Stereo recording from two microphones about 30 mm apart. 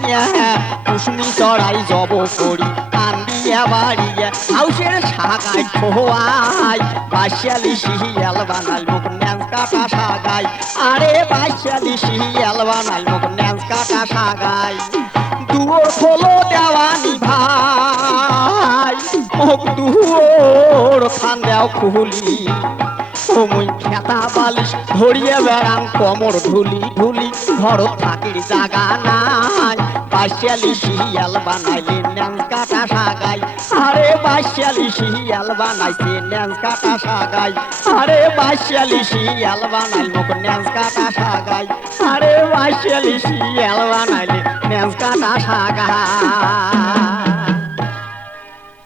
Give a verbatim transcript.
কুসুমি চড়াই জব করি কান্দিয়া বাড়িয়া হাউসের শাখায় ছোয়াই বাসিয়ালি শিয়াল বানাই মুখ ন্যাস কাটা শাগাই আরে বাসিয়ালি শিয়াল বানাই মুখ ন্যাস কাটা শাগাই দুয়ার খোলো দেওয়ানি ভাই মুখ দুয়ার খান দেও খুলি মুই খেতা বালিশ ধরিয়ে বেড়াম কমর ধুলি ধুলি ঘর থাকির জাগা নাই বাসিয়ালি শিয়াল বানাইলে ন্যাস কাটা শাগাই আরে বাসিয়ালি শিয়াল বানাইছে ন্যাস কাটা শাগাই আরে বাসিয়ালি শিয়াল বানাইল মুখ ন্যাস কাটা শাগাই আরে বাসিয়ালি শিয়াল বানাইলে ন্যাস কাটা শাগাই।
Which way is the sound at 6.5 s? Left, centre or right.
Left.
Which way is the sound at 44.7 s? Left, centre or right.
Left.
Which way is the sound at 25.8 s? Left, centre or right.
Left.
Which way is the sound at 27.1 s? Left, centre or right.
Left.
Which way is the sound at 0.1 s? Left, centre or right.
Left.